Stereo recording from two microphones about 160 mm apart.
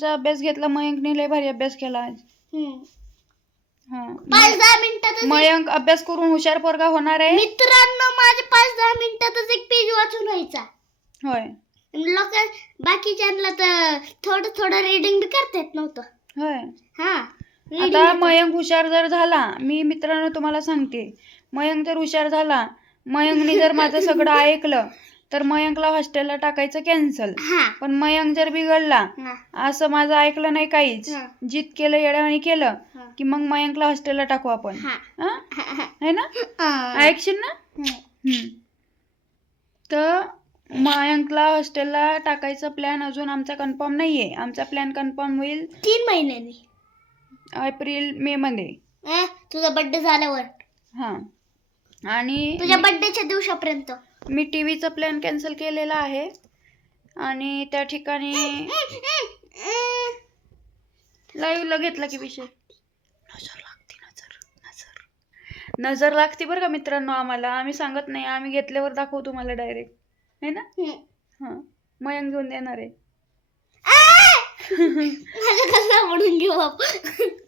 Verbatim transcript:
अभ्यास घेतला मयंकने, लय भारी अभ्यास केला आज. हा, पाच दहा मिनिटात मयंक अभ्यास करून हुशार पोरगा होणार आहे. मित्रांनो, माझे पाच दहा मिनिटातच एक पेज वाचून व्हायचा. होय, लोक बाकीच्यांना तर थोडं थोडं रीडिंग बी करता येत नव्हतं. होय. हा, आता मयंक हुशार जर झाला, मी मित्रांनो तुम्हाला सांगते, मयंक जर हुशार झाला, मयंकने जर माझं सगळं ऐकलं तर मयंकला हॉस्टेलला टाकायचं कॅन्सल. पण मयंक जर बिघडला, असं माझं ऐकलं नाही काहीच, जित केलं येड्यावानी केलं की मग मयंकला हॉस्टेलला टाकू आपण. है ना, ऐकशील ना. तर मयंकला हॉस्टेलला टाकायचा प्लॅन अजून आमचा कन्फर्म नाहीये. आमचा प्लॅन कन्फर्म होईल तीन महिन्यांनी, एप्रिल मे मध्ये, तुझा बर्थडे झाल्यावर. हा, आणि तुझ्या बर्थडेच्या दिवसापर्यंत मी टीव्हीचा प्लॅन कॅन्सल केलेला आहे. आणि त्या ठिकाणी लाईव्हला घेतला की विषय नजर लागते, नजर नजर नजर लागते बरं का मित्रांनो. आम्हाला, आम्ही सांगत नाही, आम्ही घेतल्यावर दाखवू तुम्हाला डायरेक्ट, है ना. हा, मयंक घेऊन देणार आहे.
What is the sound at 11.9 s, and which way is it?
Child singing, 20° left (ahead or behind).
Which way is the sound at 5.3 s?
Centre (ahead or behind).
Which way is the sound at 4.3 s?
30° left (ahead or behind).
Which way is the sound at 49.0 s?
45° left (ahead or behind).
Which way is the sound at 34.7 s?
20° left (ahead or behind).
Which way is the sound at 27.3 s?
20° left (ahead or behind).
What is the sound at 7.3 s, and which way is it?
A child's voice, 45° left (ahead or behind).